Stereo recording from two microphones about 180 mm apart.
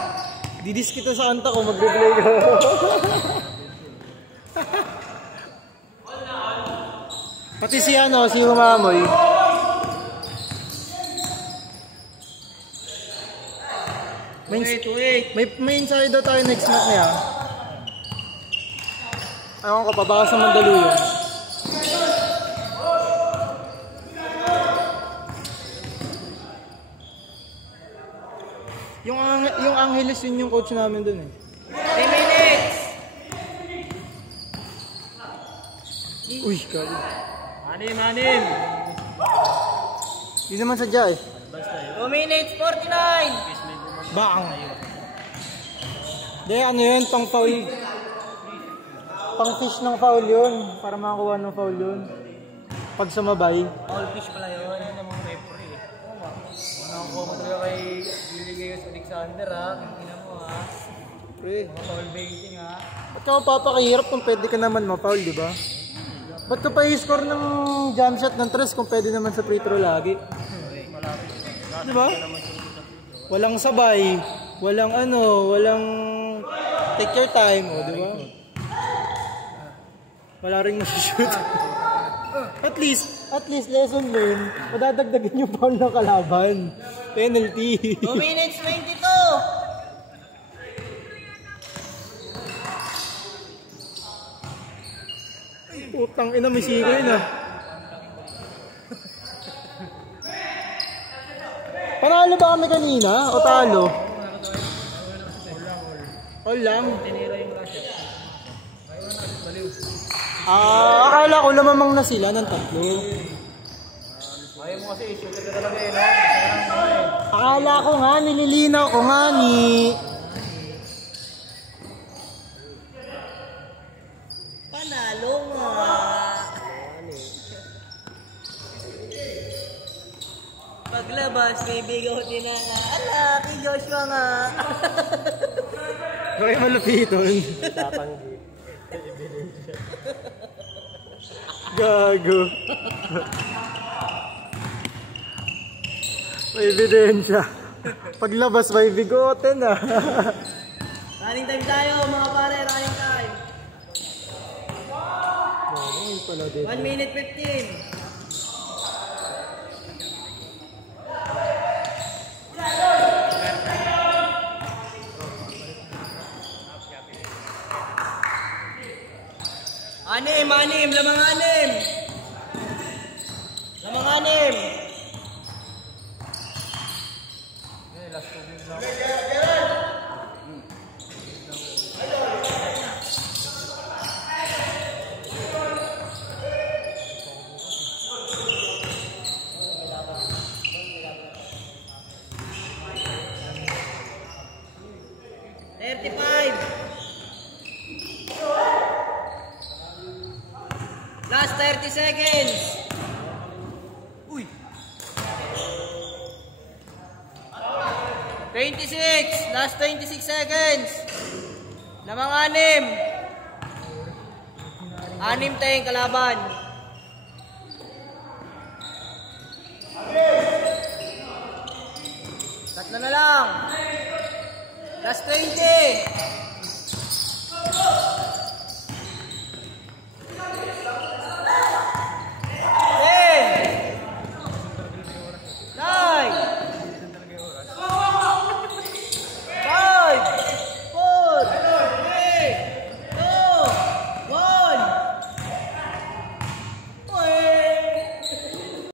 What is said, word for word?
Didis kita sa anta ko, mag-replay ka. Pati si ano, si Humamoy. May, may, may inside daw tayo next month niya. Ewan ko pa, baka sa Mandaluyong. Yung, yung Angeles yun yung coach namin dun eh. three minutes! Uy, kali. Manim, manim! Hindi naman sadya eh. two minutes, forty-nine! Bang! Hindi, ano yun, pang foul. Pang fish ng foul yun. Para makakuha ng foul yun. Pag sumabay. Foul fish pala yun. Ano namang referee eh. Ano ko talaga kay Julius Alexander ha. Tingnan mo ha. Pre. Mga foul baiting ha. Ba't ka mapapakahirap kung pwede ka naman ma-foul, di ba? Ba't ka pa i-score ng jump shot ng tres kung pwede naman sa free throw lagi? Di ba? Walang sabay. Walang ano. Walang take your time. O, di ba? Wala rin masishoot. At least, at least lesson learned. Madadagdagan yung foul ng kalaban. Penalty. two minutes twenty-two. Putang ina, may siko yun ah. Panalo ba kami kanina? O talo? All lang. Ah, akala ko lamamang na sila ng tatlo. Ayaw mo kasi, shoot ka talaga eh, no? Akala ko nga, nililinaw ko nga ni... Panalo nga. Paglabas, may bigaw din na nga. Ala, kay Joshua nga. Bakit malupiton? Tatanggi. Gago. May ebidensya. Paglabas may bigote na. Running time tayo mga pare, running time. one minute fifteen. Anim, anim, lamang anim. Lamang anim. Eh, last two minutes lang. thirty-five. Last thirty seconds. Uy. twenty-six. Last twenty-six seconds. Lamang anim. Anim tayong kalaban. Tatlo na lang. Last twenty.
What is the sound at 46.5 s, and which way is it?
A man's voice, 40° left (ahead or behind).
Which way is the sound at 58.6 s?
5° left (ahead or behind).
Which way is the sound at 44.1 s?
40° left (ahead or behind).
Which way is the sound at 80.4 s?
50° left (ahead or behind).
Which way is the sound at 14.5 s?
50° right (ahead or behind).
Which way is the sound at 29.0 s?
50° right (ahead or behind).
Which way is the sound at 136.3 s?
60° left (ahead or behind).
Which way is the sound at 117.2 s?
35° left (ahead or behind).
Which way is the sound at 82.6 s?
45° left (ahead or behind).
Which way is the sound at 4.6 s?
55° left (ahead or behind).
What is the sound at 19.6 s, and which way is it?
Speech, 15° left (ahead or behind).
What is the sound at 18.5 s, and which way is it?
Basketball bounce, 35° left (ahead or behind).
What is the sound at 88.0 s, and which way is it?
A man's voice, 20° right (ahead or behind).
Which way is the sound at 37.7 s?
60° right (ahead or behind).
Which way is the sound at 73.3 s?
50° left (ahead or behind).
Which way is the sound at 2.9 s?
40° left (ahead or behind).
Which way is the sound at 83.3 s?
35° left (ahead or behind).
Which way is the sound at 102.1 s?
30° left (ahead or behind).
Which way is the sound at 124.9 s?
50° right (ahead or behind).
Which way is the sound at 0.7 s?
45° right (ahead or behind).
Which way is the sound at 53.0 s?
30° left (ahead or behind).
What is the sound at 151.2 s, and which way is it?
Speech, 50° right (ahead or behind).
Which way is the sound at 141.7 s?
35° left (ahead or behind).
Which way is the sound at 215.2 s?
Centre (ahead or behind).